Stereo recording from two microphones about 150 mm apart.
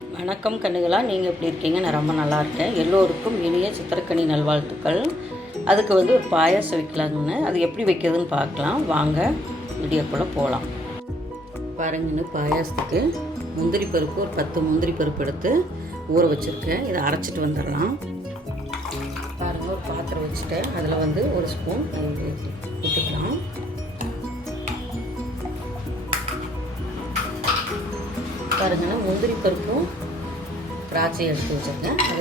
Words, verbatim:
வணக்கம் கண்ணுகளா, நீங்கள் எப்படி இருக்கீங்க? நான் ரொம்ப நல்லா இருக்கேன். எல்லோருக்கும் இனிய சித்திரக்கனி நல்வாழ்த்துக்கள். அதுக்கு வந்து ஒரு பாயாசம் வைக்கலாங்கன்னு, அது எப்படி வைக்கிறதுன்னு பார்க்கலாம். வாங்க வீடியோக்குள்ளே போகலாம். பாருங்கன்னு, பாயாசத்துக்கு முந்திரி பருப்பு ஒரு பத்து முந்திரி பருப்பு எடுத்து ஊற வச்சுருக்கேன். இதை அரைச்சிட்டு வந்துடலாம். பாருங்கள், ஒரு பாத்திரம் வச்சுட்டேன். அதில் வந்து ஒரு ஸ்பூன் ஊற்றிக்கலாம். பாருங்கன்னா, முந்திரி பருப்பும் திராட்சை எடுத்து வச்சுருக்கேன். அதை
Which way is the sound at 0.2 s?
5° right (ahead or behind).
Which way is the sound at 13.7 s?
80° right.